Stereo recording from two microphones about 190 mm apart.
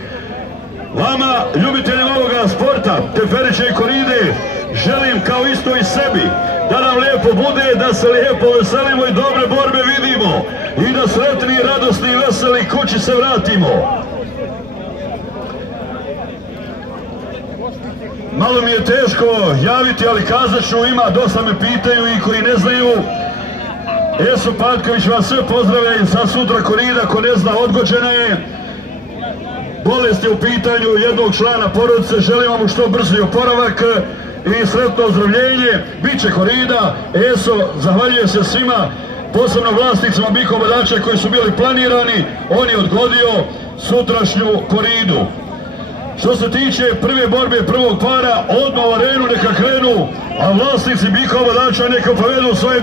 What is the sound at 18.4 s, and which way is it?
A man's voice, 20° right (ahead or behind).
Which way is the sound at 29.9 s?
20° right (ahead or behind).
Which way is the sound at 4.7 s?
15° right (ahead or behind).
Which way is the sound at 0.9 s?
15° right (ahead or behind).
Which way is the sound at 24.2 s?
20° right (ahead or behind).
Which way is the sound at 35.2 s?
20° right (ahead or behind).